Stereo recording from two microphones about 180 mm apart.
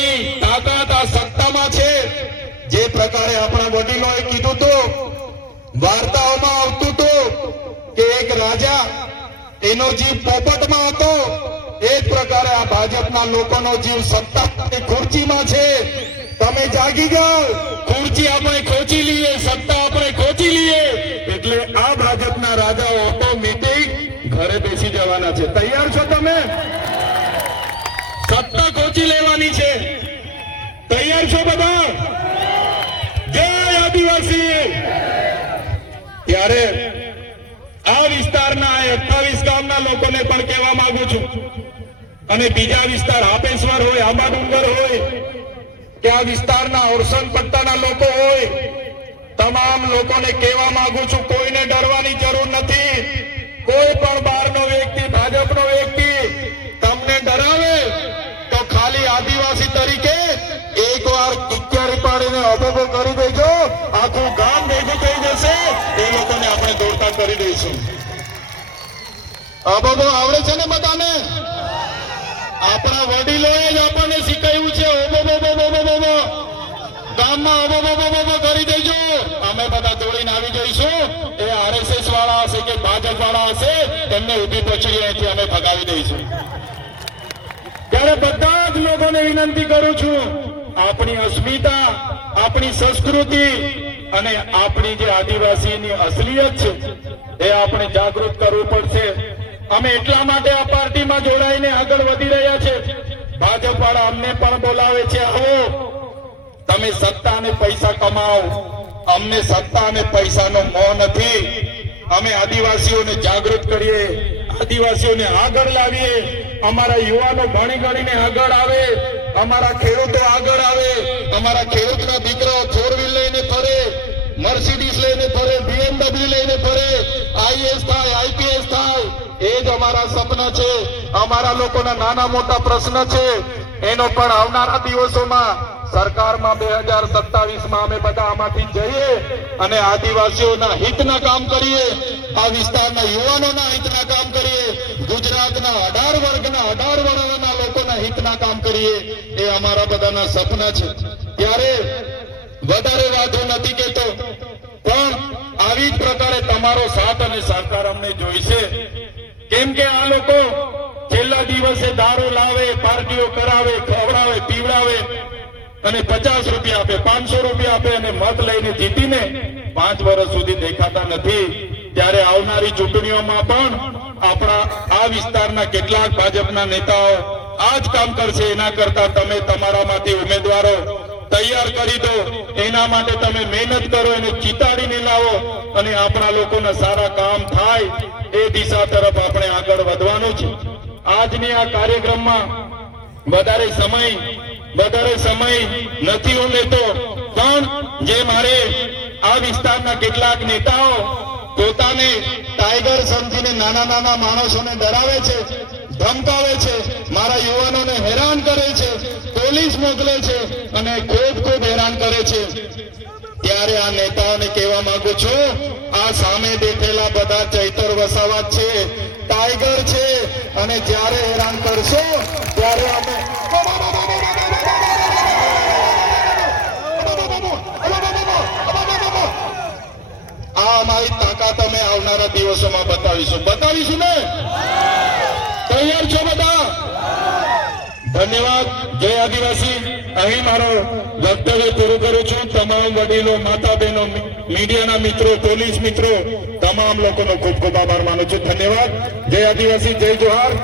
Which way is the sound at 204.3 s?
45° left (ahead or behind).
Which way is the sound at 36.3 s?
55° right (ahead or behind).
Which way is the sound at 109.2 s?
30° left (ahead or behind).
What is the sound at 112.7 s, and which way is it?
Music, 25° left (ahead or behind).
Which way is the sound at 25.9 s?
65° right (ahead or behind).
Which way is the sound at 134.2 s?
10° left (ahead or behind).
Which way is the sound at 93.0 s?
5° left (ahead or behind).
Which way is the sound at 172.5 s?
5° left (ahead or behind).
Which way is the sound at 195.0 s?
5° left (ahead or behind).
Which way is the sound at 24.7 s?
25° right (ahead or behind).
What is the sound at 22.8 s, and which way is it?
Music, 25° right (ahead or behind).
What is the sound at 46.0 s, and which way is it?
A man's voice, 60° right (ahead or behind).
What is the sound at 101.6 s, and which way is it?
A man's voice, 50° right (ahead or behind).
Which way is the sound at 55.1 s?
60° right (ahead or behind).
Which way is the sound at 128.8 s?
30° right (ahead or behind).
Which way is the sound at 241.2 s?
30° right (ahead or behind).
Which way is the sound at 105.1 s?
40° right (ahead or behind).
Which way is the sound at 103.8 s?
65° right (ahead or behind).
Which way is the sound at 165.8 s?
5° left (ahead or behind).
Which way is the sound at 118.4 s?
60° right (ahead or behind).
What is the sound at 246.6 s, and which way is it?
Speech, 50° right (ahead or behind).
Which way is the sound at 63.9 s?
55° left (ahead or behind).